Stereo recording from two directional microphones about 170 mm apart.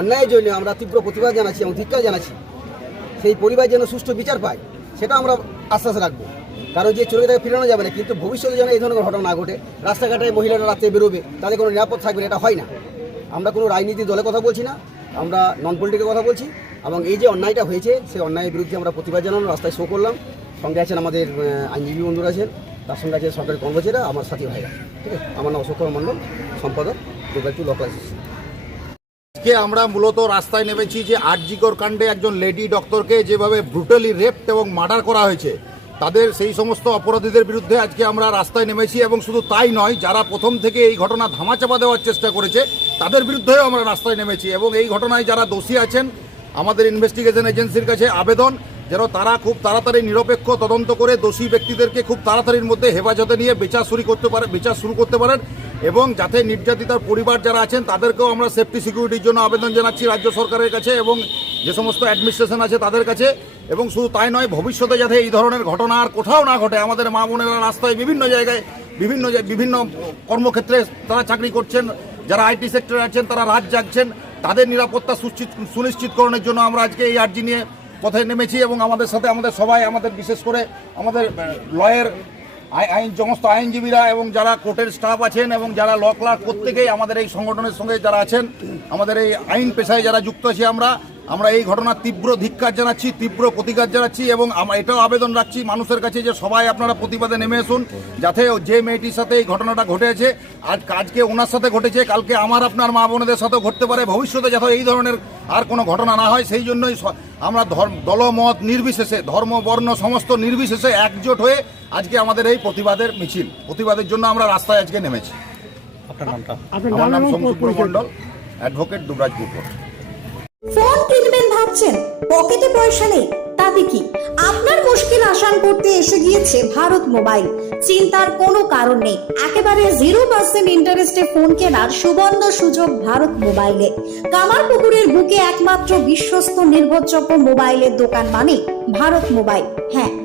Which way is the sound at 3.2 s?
25° right (ahead or behind).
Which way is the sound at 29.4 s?
25° right (ahead or behind).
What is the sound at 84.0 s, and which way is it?
Speech, 15° right (ahead or behind).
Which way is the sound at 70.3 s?
15° right (ahead or behind).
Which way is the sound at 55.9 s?
15° right (ahead or behind).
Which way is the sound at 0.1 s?
25° right (ahead or behind).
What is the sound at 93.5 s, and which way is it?
A man's voice, 15° right (ahead or behind).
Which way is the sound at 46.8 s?
20° right (ahead or behind).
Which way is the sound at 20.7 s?
20° right (ahead or behind).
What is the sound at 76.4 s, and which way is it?
A man's voice, 15° right (ahead or behind).